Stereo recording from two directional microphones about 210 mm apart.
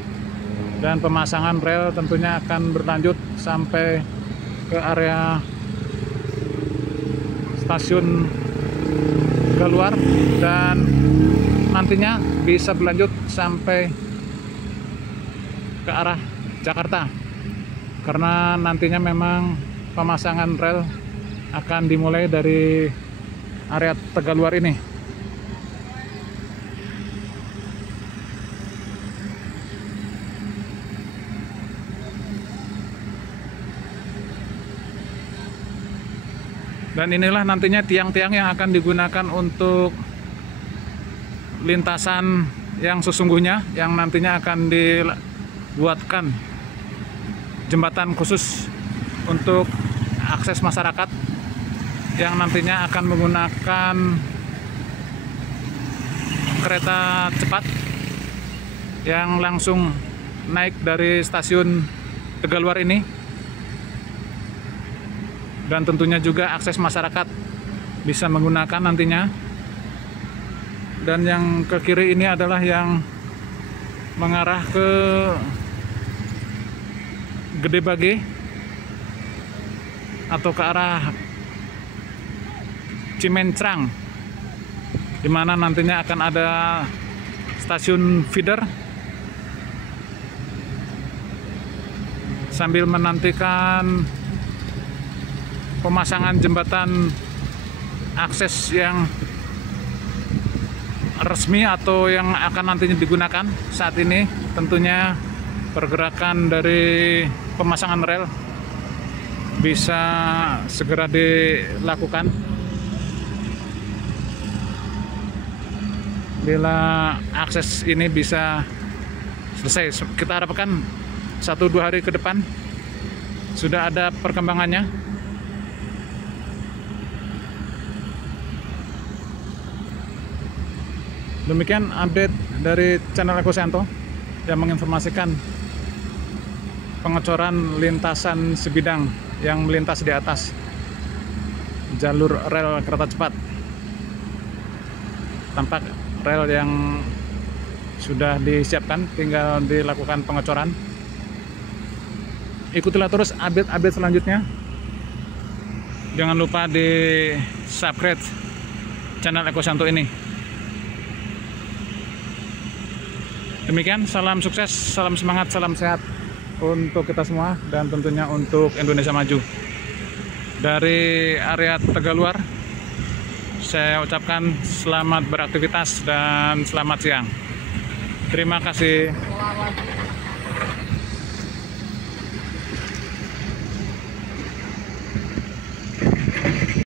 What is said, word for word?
Dan pemasangan rel tentunya akan berlanjut sampai ke area stasiun keluar, dan nantinya bisa berlanjut sampai ke arah Jakarta, karena nantinya memang pemasangan rel akan dimulai dari area Tegaluar ini. Dan inilah nantinya tiang-tiang yang akan digunakan untuk lintasan yang sesungguhnya, yang nantinya akan dibuatkan jembatan khusus untuk akses masyarakat yang nantinya akan menggunakan kereta cepat yang langsung naik dari stasiun Tegaluar ini. Dan tentunya juga akses masyarakat bisa menggunakan nantinya. Dan yang ke kiri ini adalah yang mengarah ke Gede Bage atau ke arah Cimencrang, di mana nantinya akan ada stasiun feeder sambil menantikan pemasangan jembatan akses yang resmi atau yang akan nantinya digunakan. Saat ini tentunya pergerakan dari pemasangan rel bisa segera dilakukan bila akses ini bisa selesai. Kita harapkan satu dua hari ke depan sudah ada perkembangannya. Demikian update dari channel Eko Sento yang menginformasikan pengecoran lintasan sebidang yang melintas di atas jalur rel kereta cepat. Tampak rel yang sudah disiapkan, tinggal dilakukan pengecoran. Ikutilah terus update-update selanjutnya. Jangan lupa di subscribe channel Eko Sento ini. Demikian, salam sukses, salam semangat, salam sehat untuk kita semua, dan tentunya untuk Indonesia Maju. Dari area Tegaluar, saya ucapkan selamat beraktivitas dan selamat siang. Terima kasih.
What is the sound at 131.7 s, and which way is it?
Speech, 15° right (ahead or behind).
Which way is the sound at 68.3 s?
30° right (ahead or behind).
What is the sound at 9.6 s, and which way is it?
Speech, 20° right (ahead or behind).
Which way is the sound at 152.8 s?
20° right (ahead or behind).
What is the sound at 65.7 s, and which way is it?
Speech, 25° right (ahead or behind).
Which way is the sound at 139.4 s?
15° right (ahead or behind).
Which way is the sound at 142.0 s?
15° right (ahead or behind).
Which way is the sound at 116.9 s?
15° right (ahead or behind).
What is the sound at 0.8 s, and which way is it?
Speech, 20° right (ahead or behind).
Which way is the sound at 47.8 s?
20° right (ahead or behind).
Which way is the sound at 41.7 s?
20° right (ahead or behind).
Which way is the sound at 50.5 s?
25° right (ahead or behind).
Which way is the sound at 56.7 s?
20° right (ahead or behind).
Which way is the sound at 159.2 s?
20° right (ahead or behind).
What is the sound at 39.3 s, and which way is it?
Speech, 30° right (ahead or behind).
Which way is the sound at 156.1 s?
20° right (ahead or behind).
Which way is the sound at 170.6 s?
20° right (ahead or behind).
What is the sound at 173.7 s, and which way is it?
Speech, 15° right (ahead or behind).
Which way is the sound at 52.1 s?
25° right (ahead or behind).